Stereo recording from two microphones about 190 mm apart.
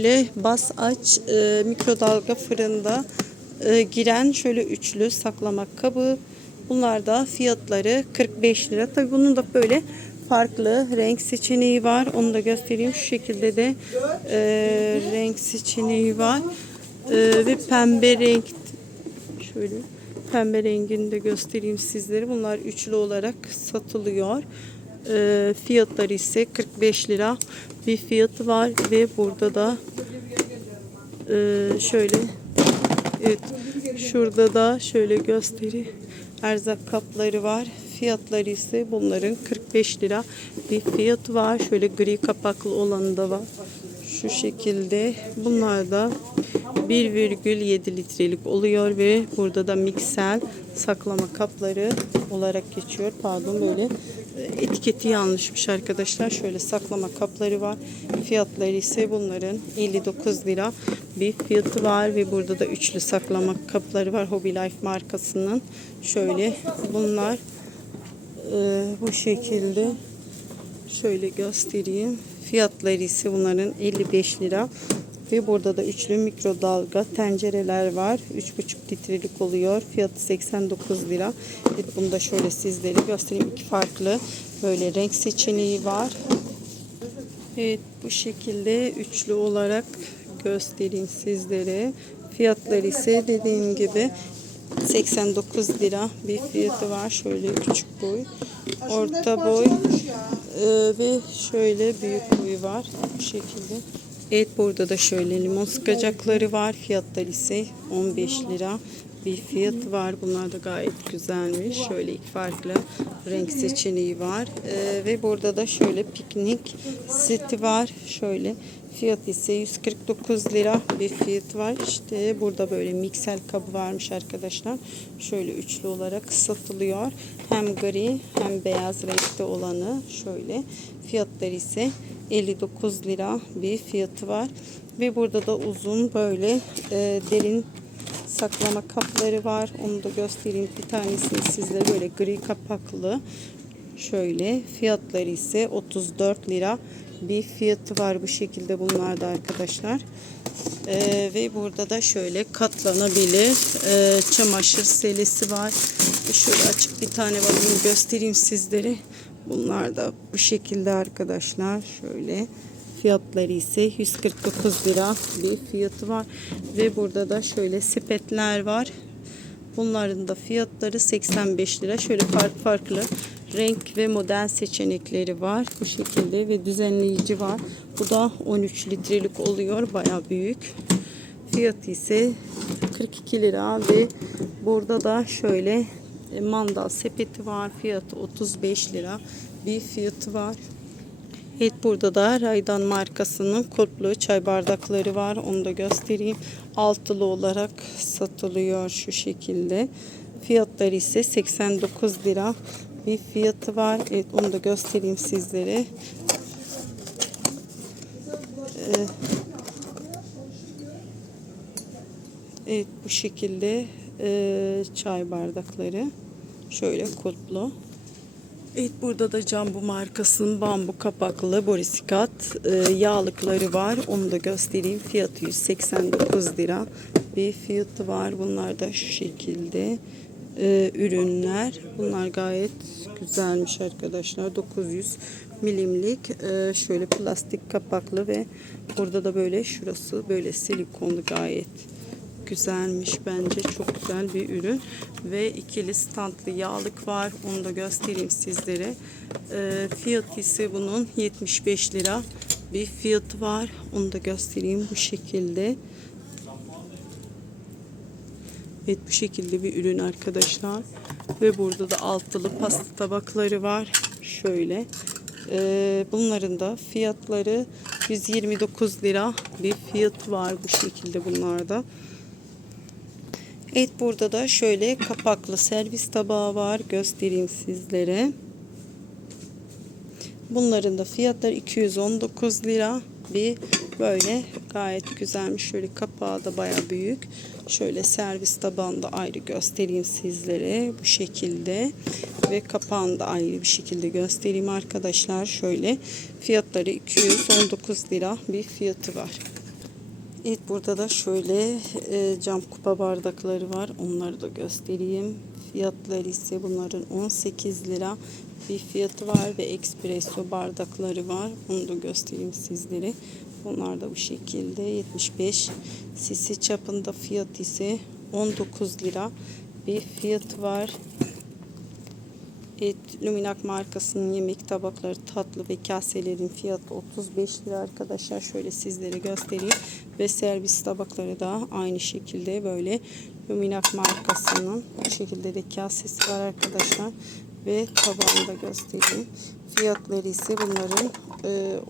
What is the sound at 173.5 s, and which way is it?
Speech, 5° right (ahead or behind).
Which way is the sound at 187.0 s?
Centre (ahead or behind).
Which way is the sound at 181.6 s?
10° right (ahead or behind).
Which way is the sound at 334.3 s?
15° right (ahead or behind).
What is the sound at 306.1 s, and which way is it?
A woman's voice, 5° left (ahead or behind).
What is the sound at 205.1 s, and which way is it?
Speech, 15° right (ahead or behind).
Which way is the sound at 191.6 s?
Centre (ahead or behind).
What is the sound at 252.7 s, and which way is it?
Speech, 5° right (ahead or behind).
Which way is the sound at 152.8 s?
30° left (ahead or behind).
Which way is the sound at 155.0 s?
15° right (ahead or behind).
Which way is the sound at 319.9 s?
5° right (ahead or behind).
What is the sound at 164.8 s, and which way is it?
Speech, 25° right (ahead or behind).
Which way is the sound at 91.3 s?
5° right (ahead or behind).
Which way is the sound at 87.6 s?
10° right (ahead or behind).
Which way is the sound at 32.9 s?
5° right (ahead or behind).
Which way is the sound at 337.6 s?
5° right (ahead or behind).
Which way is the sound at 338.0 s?
Centre (ahead or behind).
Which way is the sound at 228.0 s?
10° right (ahead or behind).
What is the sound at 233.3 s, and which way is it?
A woman's voice, 25° right (ahead or behind).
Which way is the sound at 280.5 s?
15° left (ahead or behind).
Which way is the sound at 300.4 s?
10° right (ahead or behind).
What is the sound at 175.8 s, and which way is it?
Speech, 25° right (ahead or behind).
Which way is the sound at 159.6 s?
5° right (ahead or behind).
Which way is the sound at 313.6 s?
Centre (ahead or behind).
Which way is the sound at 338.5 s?
10° right (ahead or behind).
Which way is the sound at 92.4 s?
10° right (ahead or behind).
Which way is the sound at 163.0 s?
40° right (ahead or behind).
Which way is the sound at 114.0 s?
Centre (ahead or behind).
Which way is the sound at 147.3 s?
15° right (ahead or behind).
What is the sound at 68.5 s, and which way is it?
Speech, 20° right (ahead or behind).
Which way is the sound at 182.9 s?
20° right (ahead or behind).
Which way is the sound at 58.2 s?
5° right (ahead or behind).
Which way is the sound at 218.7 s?
5° left (ahead or behind).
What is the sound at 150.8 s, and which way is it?
A woman's voice, 5° right (ahead or behind).